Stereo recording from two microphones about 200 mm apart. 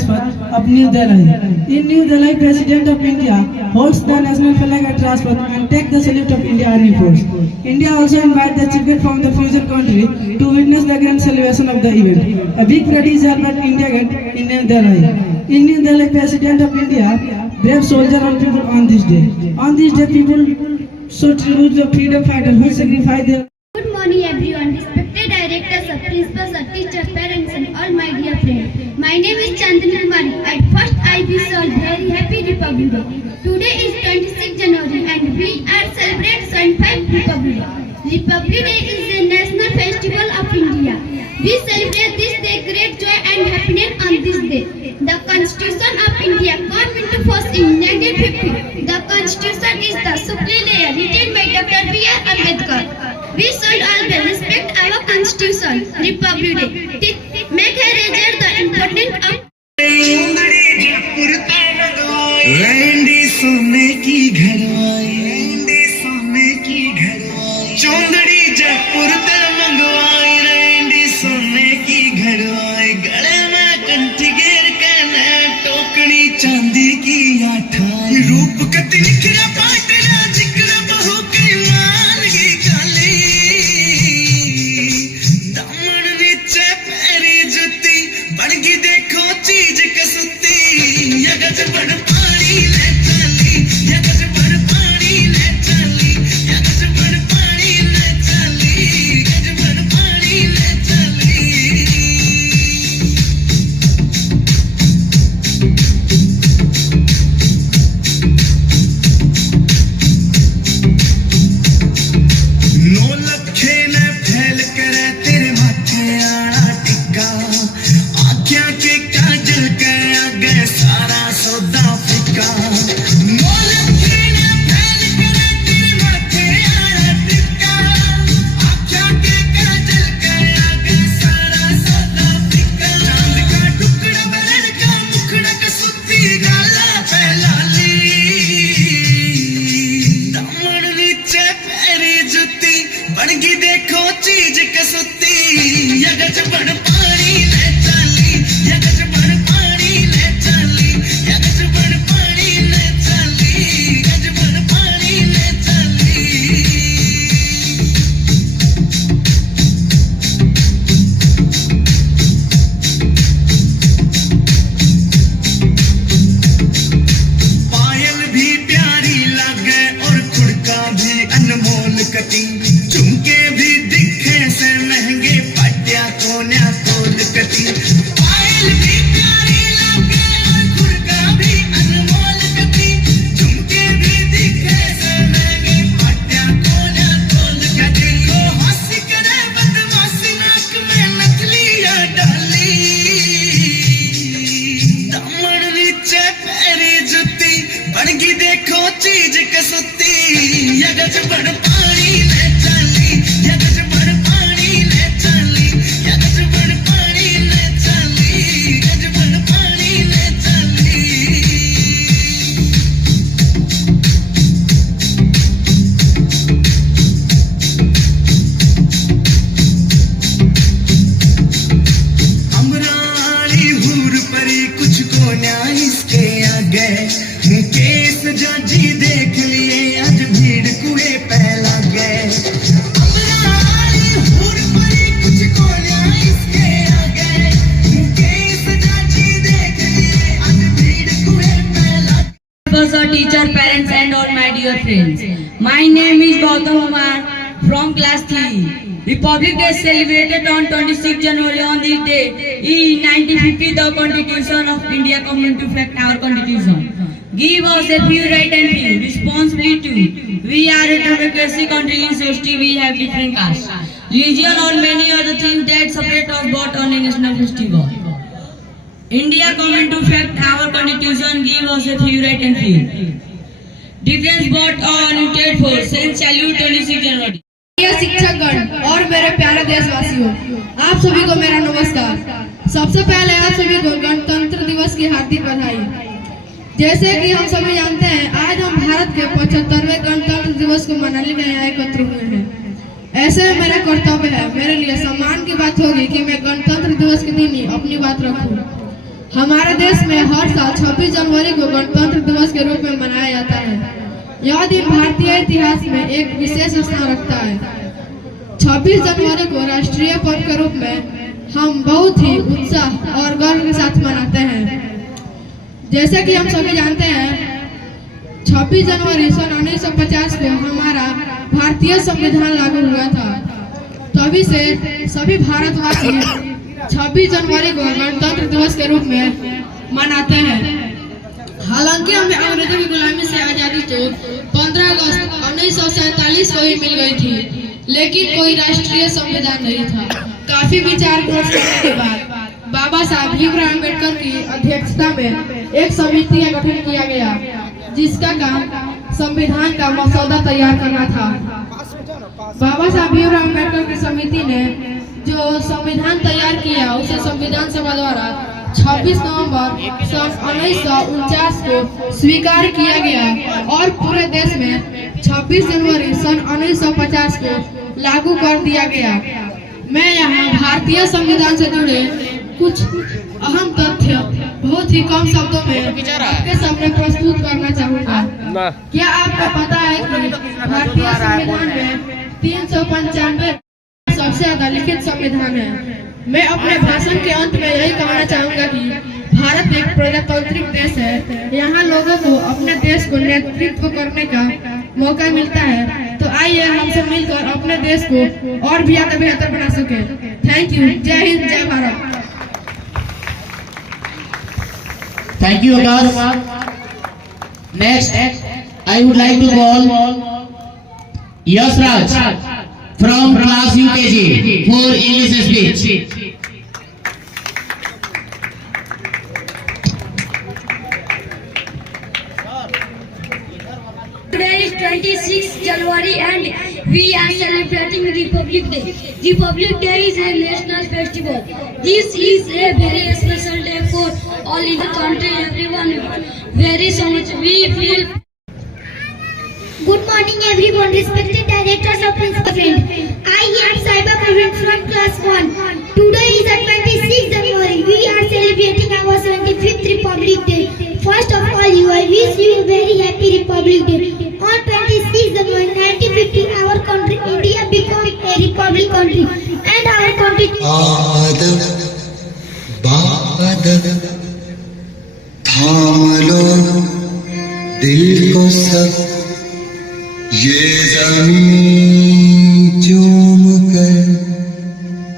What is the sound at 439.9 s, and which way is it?
Speech, 40° left (ahead or behind).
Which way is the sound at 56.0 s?
60° right (ahead or behind).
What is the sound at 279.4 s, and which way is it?
Speech, 40° left (ahead or behind).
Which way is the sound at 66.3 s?
40° left (ahead or behind).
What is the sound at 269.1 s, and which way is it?
A man's voice, 70° right (ahead or behind).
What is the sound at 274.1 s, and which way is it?
A man's voice, 60° right (ahead or behind).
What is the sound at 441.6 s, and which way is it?
A woman's voice, 40° left (ahead or behind).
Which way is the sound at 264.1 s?
60° right (ahead or behind).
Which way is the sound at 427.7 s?
40° left (ahead or behind).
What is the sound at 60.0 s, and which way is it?
Music, 35° left (ahead or behind).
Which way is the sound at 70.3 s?
30° left (ahead or behind).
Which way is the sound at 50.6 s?
25° right (ahead or behind).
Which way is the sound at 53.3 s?
55° right (ahead or behind).